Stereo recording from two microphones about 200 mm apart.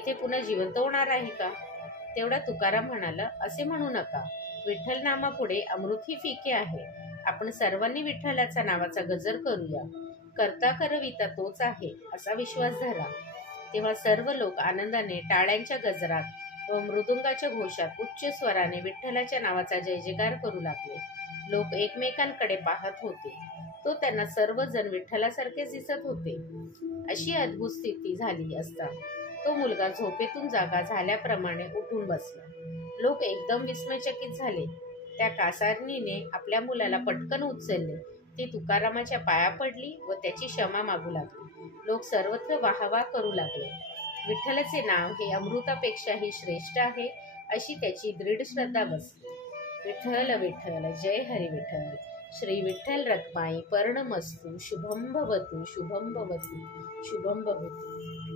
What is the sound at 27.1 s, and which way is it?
A woman's voice, 40° left (ahead or behind).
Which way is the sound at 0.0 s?
40° left (ahead or behind).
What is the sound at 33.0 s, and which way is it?
A woman's voice, 40° left (ahead or behind).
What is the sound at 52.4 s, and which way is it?
A woman's voice, 45° left (ahead or behind).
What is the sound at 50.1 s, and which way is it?
A woman's voice, 45° left (ahead or behind).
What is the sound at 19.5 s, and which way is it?
A woman's voice, 40° left (ahead or behind).